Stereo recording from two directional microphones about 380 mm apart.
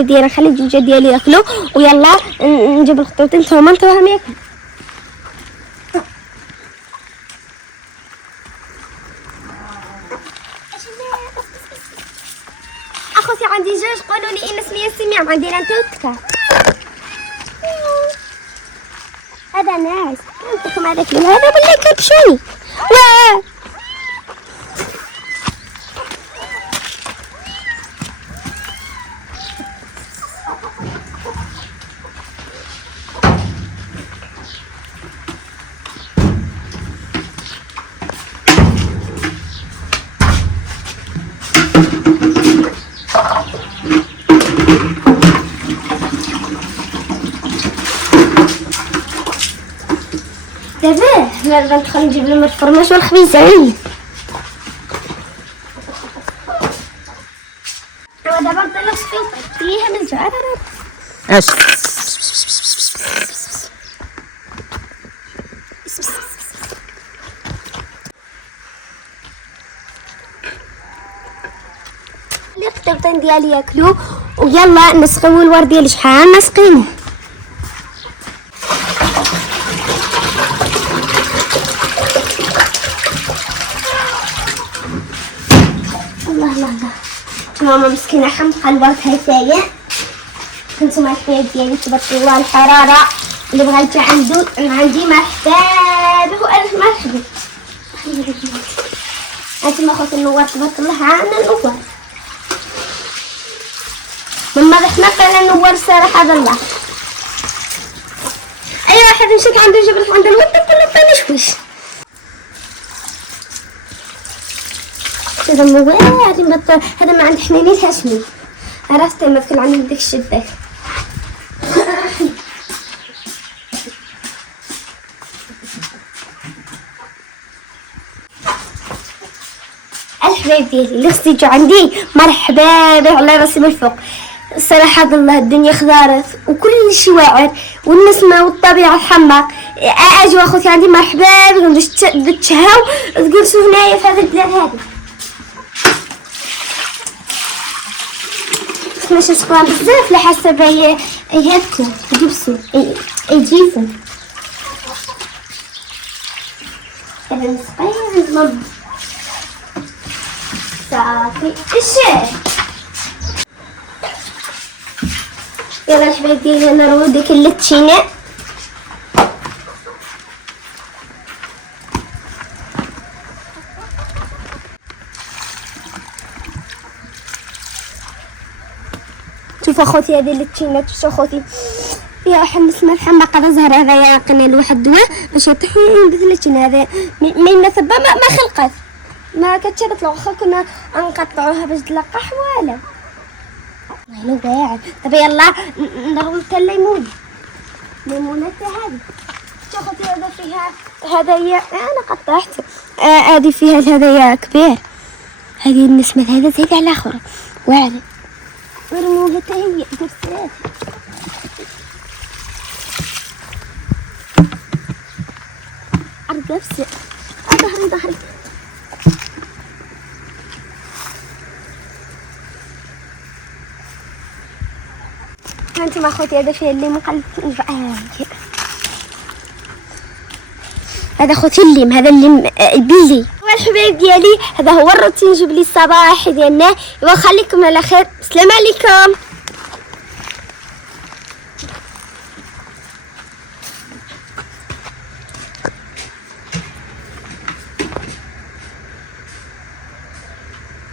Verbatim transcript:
ديالها خلي الجوجه ديالي ياكلوا ويلا نجيب الخطوطين نتوما نتوهم ياكل. اخوتي عندي جوج قولوا لي ان اسمي سميع عندي انا توتكا هذا ناس انتكم هذاك هذا ولا كبشوني واه دابا حنا غندخل نجيب لهم الفرماج والخبيزين. ودابا نطلق السلطه فيها من الجعر اش لي القطوطين ديالي ياكلوا ويلا نسقيو الورد ديالي شحال نسقينه. الله الله الله ماما مسكينه حمقى الورد هكايا. هانتوما الحياه ديالي تبارك الله الحراره اللي بغا يجي عنده عندي ما حتى والف مرحبا. هانتوما خوتي النوار تبارك الله عندنا النوار ماما رحنا قال النوار الصراحه بالله اي واحد مشيك عنده جبل عند الورد كله طنشويش هذا موالي مطر هذا ما عند حنيني الهاشمي عرفت ما في عند داك الشباك. الحبايب ديالي اللي خصيتو عندي مرحبا به على راسي من الفوق الصراحه الله الدنيا خضارت وكل شيء واعر والنسمه والطبيعه الحمراء. اجوا اخوتي عندي مرحبا بكم تشهاو تجلسوا هنايا في هذا البلاد هذا ماشي سخان بزاف لا حسب هي هاكو جبسوا يجيفوا هذا مسقين مب صافي الشاي. يلا الحبايب ديالي نروحو ديك اللتشينه شوفوا اخوتي هذه اللتشينات شوفوا اخوتي فيها واحد النسمه الحمراء قرا زهر هذا يعقني لواحد الدواء باش يطيح مثل اللتشينه هذا ما يناسب ما, ما خلقت ما كتشرط لو واخا كنا نقطعوها باش تلقح ولا والله واعر. دابا يلا نضربو حتى الليمون الليمونه تاع هذه شوفوا اخوتي هذا فيها هدايا انا قطعت هذه آه فيها الهدايا كبير هذه النسمه هذا زايده على اخرى واعر ورموها حتى هي درسات ارقفسه ظهري ظهري هانتوما اخوتي هذا فيه الليم وقلت هذا خوتي الليم هذا الليم بيلي. والحبايب ديالي هذا هو الروتين جبلي الصباحي ديالنا. وخليكم على خير. السلام عليكم.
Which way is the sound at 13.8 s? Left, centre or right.
Centre.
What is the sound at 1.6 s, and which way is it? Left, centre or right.
Speech, centre.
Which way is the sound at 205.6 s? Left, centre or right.
Centre.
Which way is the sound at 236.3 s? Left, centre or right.
Centre.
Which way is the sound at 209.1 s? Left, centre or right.
Centre.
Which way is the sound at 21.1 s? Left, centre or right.
Centre.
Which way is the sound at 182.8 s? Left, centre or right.
Right.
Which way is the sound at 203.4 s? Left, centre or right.
Centre.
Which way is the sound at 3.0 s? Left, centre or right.
Centre.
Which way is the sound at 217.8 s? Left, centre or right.
Right.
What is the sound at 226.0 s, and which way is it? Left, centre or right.
Speech, centre.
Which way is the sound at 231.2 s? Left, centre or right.
Centre.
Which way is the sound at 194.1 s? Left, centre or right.
Centre.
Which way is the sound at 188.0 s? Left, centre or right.
Centre.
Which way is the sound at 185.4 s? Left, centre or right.
Right.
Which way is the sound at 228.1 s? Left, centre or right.
Centre.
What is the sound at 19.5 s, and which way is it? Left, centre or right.
Speech, centre.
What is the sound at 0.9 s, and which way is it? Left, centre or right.
Speech, centre.